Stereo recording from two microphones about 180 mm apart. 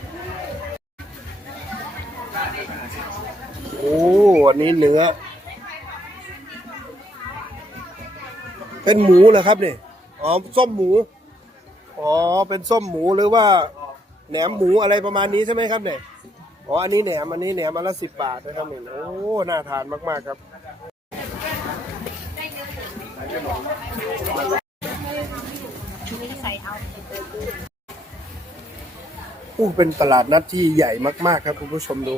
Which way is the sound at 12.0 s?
20° right (ahead or behind).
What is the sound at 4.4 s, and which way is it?
Speech, 25° right (ahead or behind).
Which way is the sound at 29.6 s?
20° right (ahead or behind).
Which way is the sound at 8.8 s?
30° right (ahead or behind).